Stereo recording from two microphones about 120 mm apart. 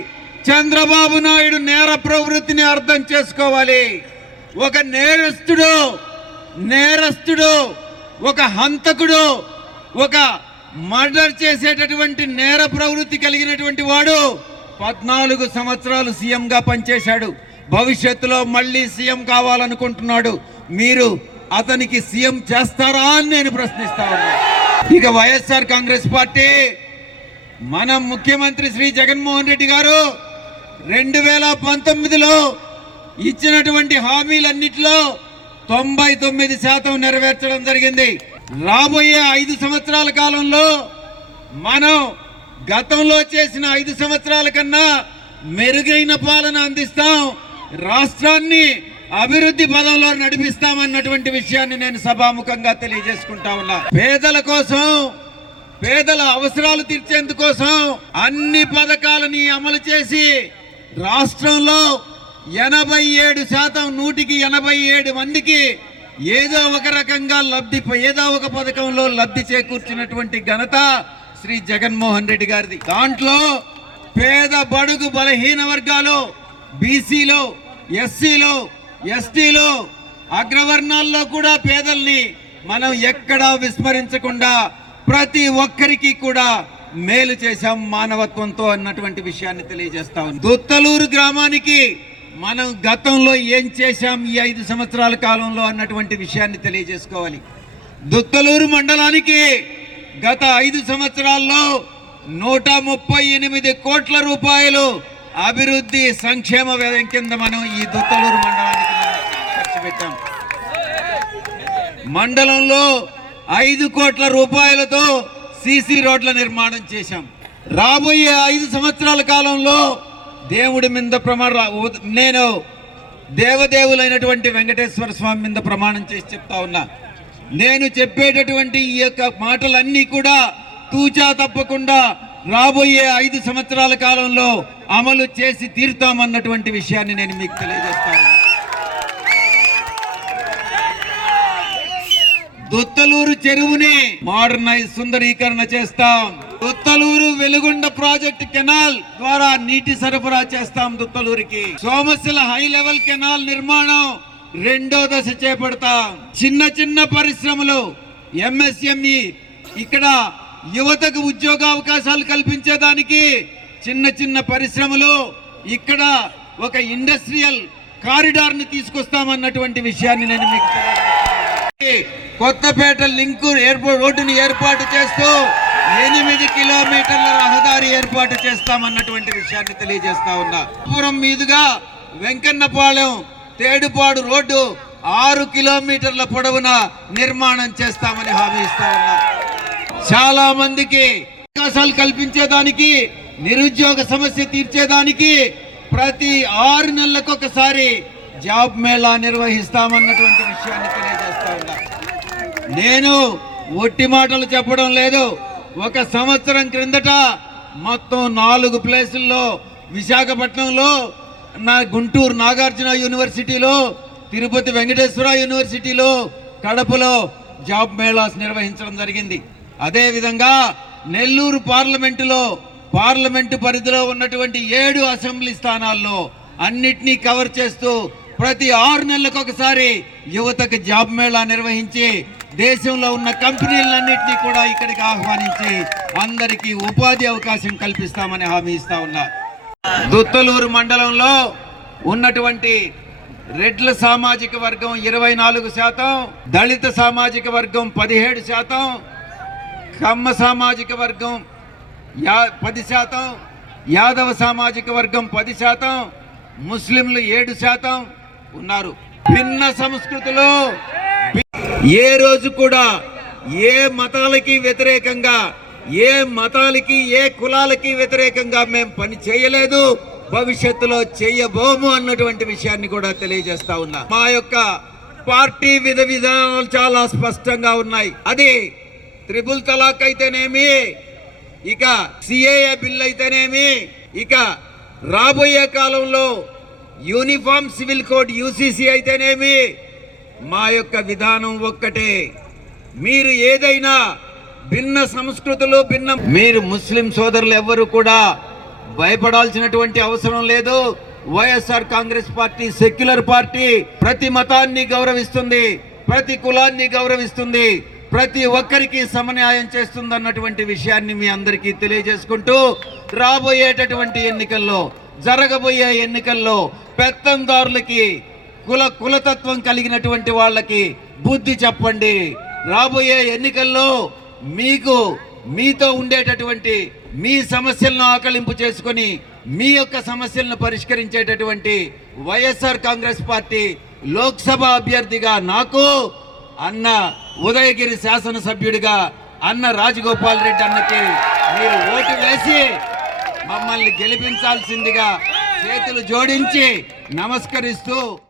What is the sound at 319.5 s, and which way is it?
A man's voice, 30° left (ahead or behind).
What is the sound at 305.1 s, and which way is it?
A man's voice, 35° left (ahead or behind).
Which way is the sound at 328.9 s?
35° left (ahead or behind).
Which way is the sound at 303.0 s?
40° left (ahead or behind).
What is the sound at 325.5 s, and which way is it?
A man's voice, 35° left (ahead or behind).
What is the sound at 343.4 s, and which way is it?
A man's voice, 35° left (ahead or behind).